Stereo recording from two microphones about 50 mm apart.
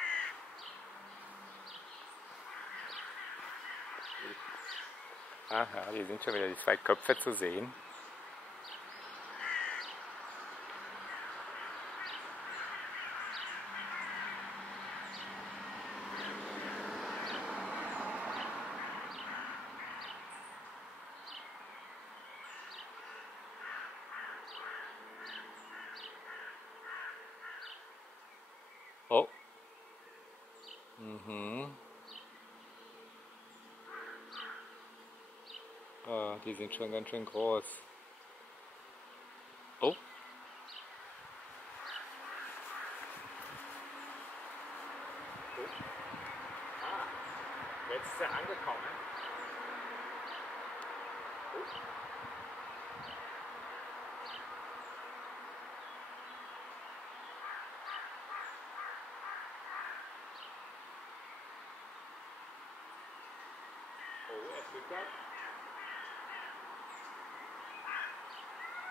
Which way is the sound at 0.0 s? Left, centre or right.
Centre.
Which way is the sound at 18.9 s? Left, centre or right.
Centre.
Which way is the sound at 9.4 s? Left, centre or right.
Centre.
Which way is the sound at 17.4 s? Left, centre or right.
Centre.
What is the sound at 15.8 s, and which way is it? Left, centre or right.
Vehicle, centre.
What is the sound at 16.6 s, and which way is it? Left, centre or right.
Vehicle, centre.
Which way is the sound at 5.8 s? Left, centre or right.
Left.